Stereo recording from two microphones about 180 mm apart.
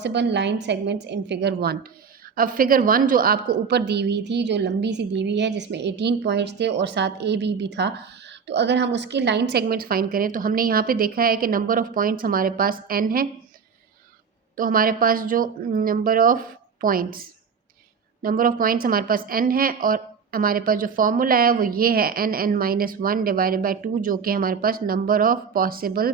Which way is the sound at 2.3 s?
50° right (ahead or behind).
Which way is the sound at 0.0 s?
75° right (ahead or behind).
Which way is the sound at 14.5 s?
50° right (ahead or behind).